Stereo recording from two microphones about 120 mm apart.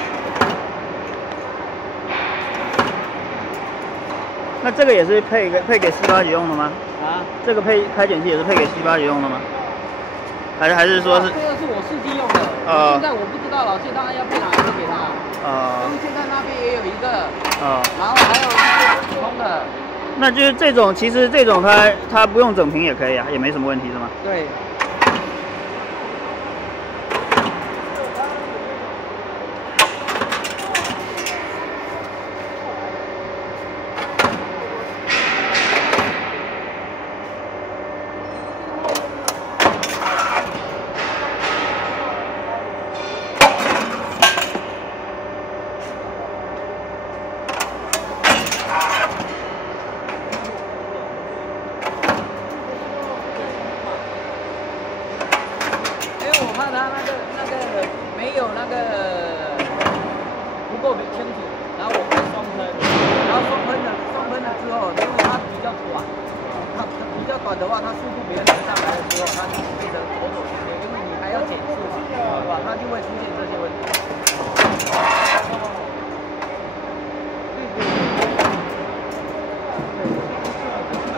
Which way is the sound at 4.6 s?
20° left (ahead or behind).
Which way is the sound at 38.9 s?
25° right (ahead or behind).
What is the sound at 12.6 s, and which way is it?
Speech, 5° right (ahead or behind).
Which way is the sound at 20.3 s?
20° left (ahead or behind).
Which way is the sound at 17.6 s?
5° left (ahead or behind).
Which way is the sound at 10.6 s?
5° left (ahead or behind).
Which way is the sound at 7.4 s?
20° left (ahead or behind).